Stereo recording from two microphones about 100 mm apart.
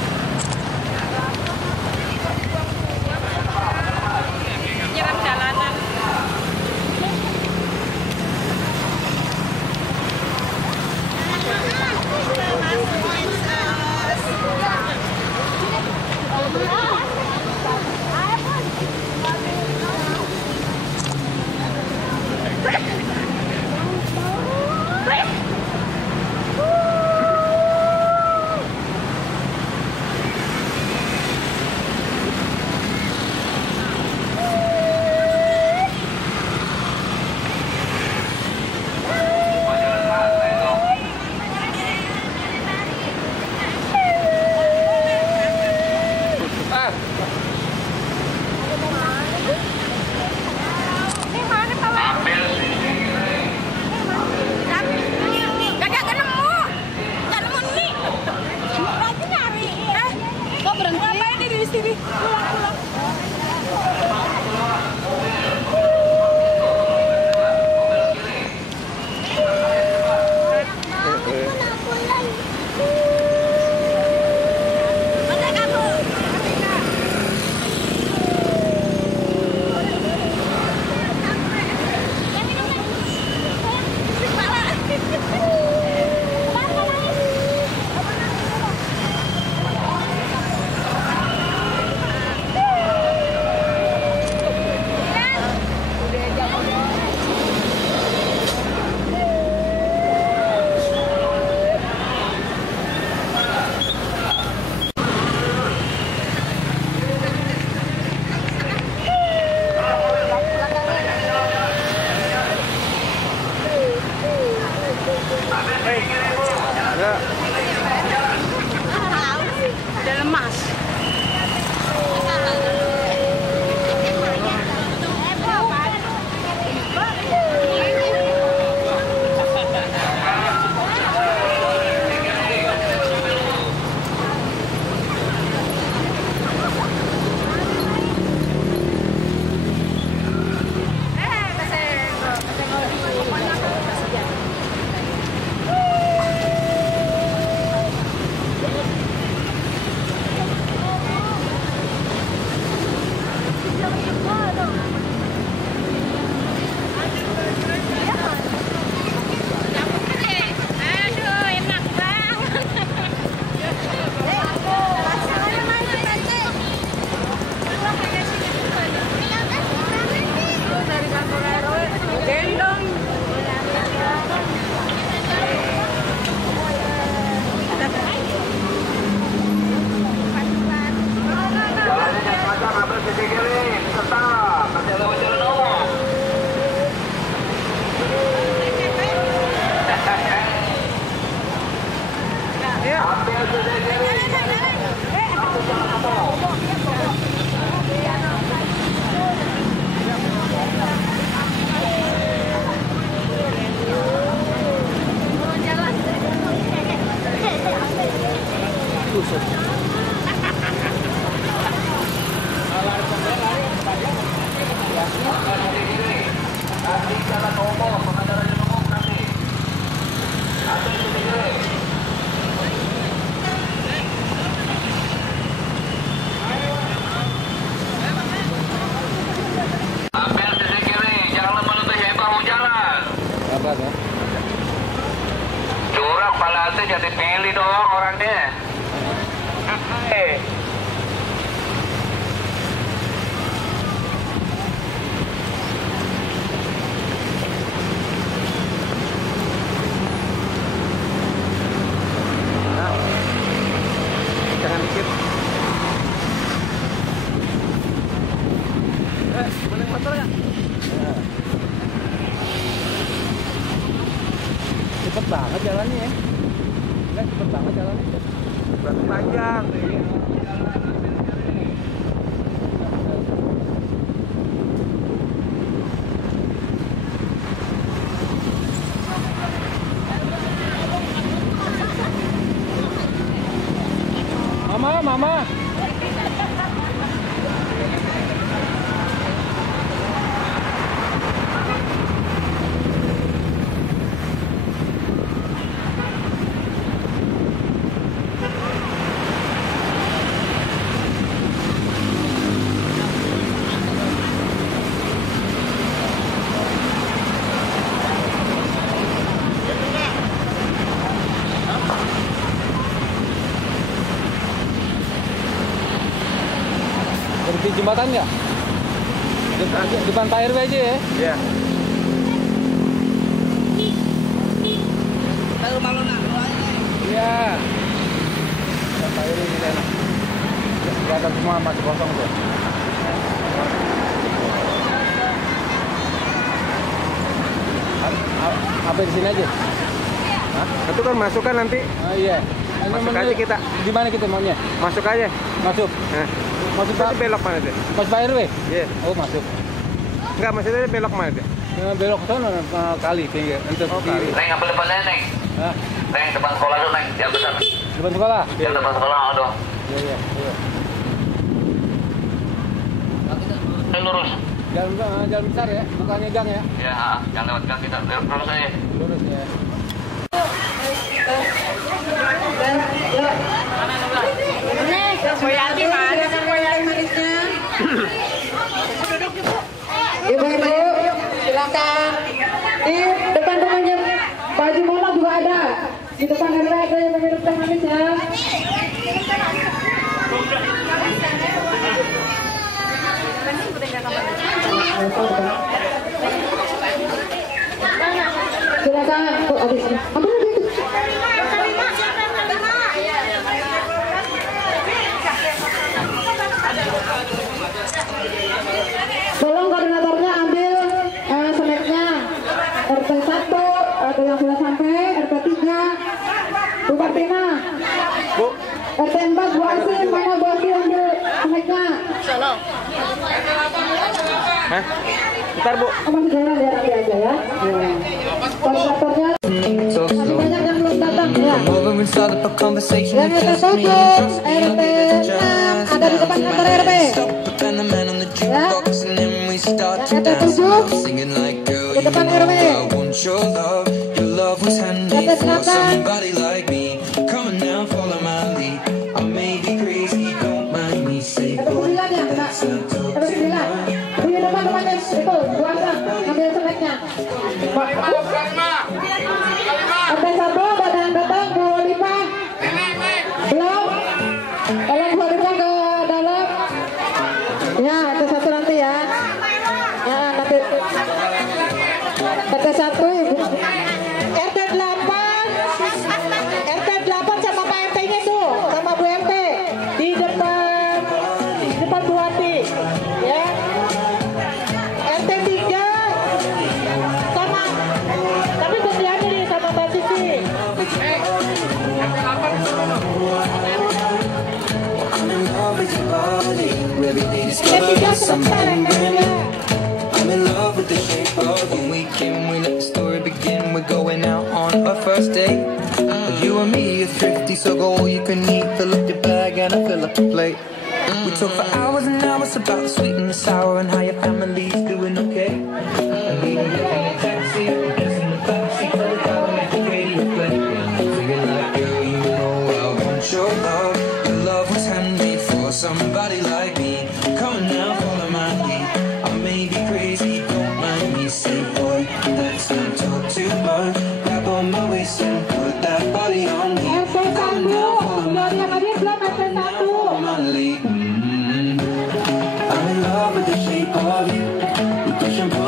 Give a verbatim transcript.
Nyiram jalanan. Udah lemas. Curang balasnya jadi pilih dong orangnya. Eh. Nah. Jangan dikit. Eh, boleh motor ya? Cepet banget jalannya ya. Enggak cepet banget jalannya. Berarti panjang nih. Mama, mama. Di jembatan nggak? Depan, depan Pak R W aja ya? Iya. Kita rumah lo nak, iya. Pak R W ini enak. Di atas semua masih kosong tuh. Apa di sini aja? Hah? Itu kan masuk kan nanti? Oh iya. Masuk aja kita. Di mana kita maunya? Masuk aja. Masuk. Nah. Masuk Pak, belok mana deh? Masuk Pak R W? Iya. Yeah. Oh masuk. Enggak, maksudnya belok mana deh? Ya, belok ke sana kali pinggir. Untuk oh, kali. Neng, apa depannya Neng? Hah? Neng, depan sekolah tuh Neng, di atas sana. Depan sekolah? Iya, yeah. Depan sekolah ada. Iya, iya, iya. Ini lurus. Jalan, jalan besar ya, bukannya gang ya? Iya, yang lewat gang kita, lurus aja. Lurus ya. Koyaki mana sih koyaki manisnya? Ibu-ibu silakan di depan rumahnya Pak Haji Mola juga ada, di depan ada ada yang minum teh manis ya. Silakan kok habis apa lagi? Tolong koordinatornya ambil uh, snacknya R T satu, ada yang sudah sampai, R T tiga, Bu Martina, Bu. R T empat, Bu Asin, mana Bu Asin ambil snacknya? Hah? Bentar Bu. Oh, masih jalan ya, nanti aja ya. Koordinatornya. Masih banyak yang belum datang ya. Yang R T satu, R T enam, ada di depan kantor R T. Ya, yang R T tujuh di depan R W, R T selatan, R T sembilan ya, Kak, R T sembilan di depan rumahnya itu, buasa, ambil snacknya. R T satu, datang-datang, Bu Olivia, belum, tolong Bu Olivia ke dalam. Ya, R T satu nanti ya. Ya, nanti R T satu Ibu. R T delapan. R T delapan sama Pak R T-nya tuh, sama Bu R T di depan di depan Bu Wati. Ya. R T tiga sama tapi gantiannya nih sama Mbak Sisi. Eh, R T delapan I'm in love with the shape of when we came, we let the story begin. We're going out on our first date. You and me are thrifty, so go all you can eat. Fill up your bag and I fill up the plate. We talk for hours and hours about the sweet and the sour and how your family's doing okay. And we were getting a taxi, just in the backseat of the car and make the radio play. Singing like, girl, you know I want your love. Your love was handmade for somebody like me. Come on now, follow my lead. I may be crazy, don't mind me. Say, boy, let's not talk too much. Grab on my waist and put that body on me. Come now, follow my lead. Come now, follow my lead. I'm in love with the shape of you. We push and pull.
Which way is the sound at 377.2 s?
20° left (ahead or behind).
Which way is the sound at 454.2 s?
15° left (ahead or behind).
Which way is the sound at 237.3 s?
10° left (ahead or behind).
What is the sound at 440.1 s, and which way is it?
Speech, 15° left (ahead or behind).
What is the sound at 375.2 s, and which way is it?
A man's voice, 15° left (ahead or behind).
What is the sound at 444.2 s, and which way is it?
Music, 20° left (ahead or behind).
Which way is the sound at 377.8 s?
Centre (ahead or behind).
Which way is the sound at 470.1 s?
40° left (ahead or behind).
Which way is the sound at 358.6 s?
40° left (ahead or behind).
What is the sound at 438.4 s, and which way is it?
Music, 20° left (ahead or behind).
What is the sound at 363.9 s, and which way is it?
Speech, 45° left (ahead or behind).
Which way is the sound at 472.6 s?
50° left (ahead or behind).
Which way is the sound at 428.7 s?
Centre (ahead or behind).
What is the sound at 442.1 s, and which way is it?
Music, 20° left (ahead or behind).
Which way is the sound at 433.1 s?
20° left (ahead or behind).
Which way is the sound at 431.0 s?
25° left (ahead or behind).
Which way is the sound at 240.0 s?
25° right (ahead or behind).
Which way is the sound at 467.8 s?
65° left (ahead or behind).